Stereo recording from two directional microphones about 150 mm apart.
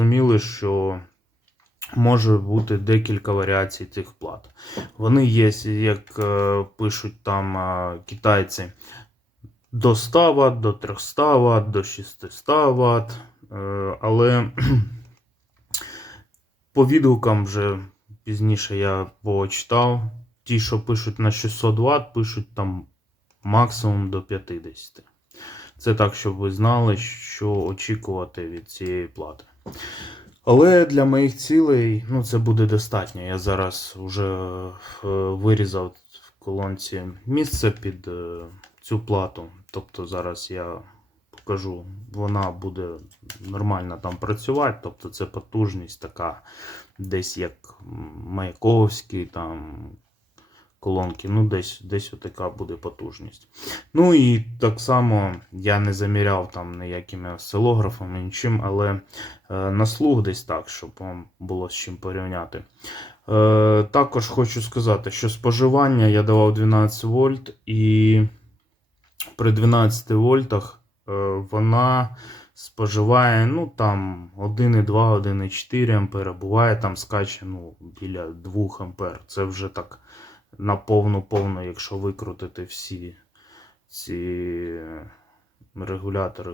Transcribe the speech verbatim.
Зрозуміли, що може бути декілька варіацій цих плат. Вони є, як пишуть там китайці, до ста ватт, до триста ватт, до шістсот ватт. Але по відгукам вже пізніше я почитав. Ті, що пишуть на шістсот ватт, пишуть там максимум до п'ятдесят. Це так, щоб ви знали, що очікувати від цієї плати. Але для моїх цілей, ну, це буде достатньо. Я зараз вже вирізав в колонці місце під цю плату. Тобто зараз я покажу, вона буде нормально там працювати. Тобто це потужність така, десь як маяковські там колонки. Ну, десь, десь отака буде потужність. Ну і так само я не заміряв там ніякими осцилографами, нічим, але е, на слух десь так, щоб вам було з чим порівняти. Е, також хочу сказати, що споживання я давав дванадцять вольт, і при дванадцяти вольтах е, вона споживає, ну, там один і два, один і чотири ампера, буває там скаче, ну, біля двох ампер. Це вже так на повну-повну, якщо викрутити всі ці регулятори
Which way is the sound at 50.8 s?
25° left (ahead or behind).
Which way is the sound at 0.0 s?
20° left (ahead or behind).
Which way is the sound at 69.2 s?
25° left (ahead or behind).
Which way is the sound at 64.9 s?
25° left (ahead or behind).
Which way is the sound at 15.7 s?
20° left (ahead or behind).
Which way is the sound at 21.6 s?
25° left (ahead or behind).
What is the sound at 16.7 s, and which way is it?
Speech, 20° left (ahead or behind).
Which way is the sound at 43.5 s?
25° left (ahead or behind).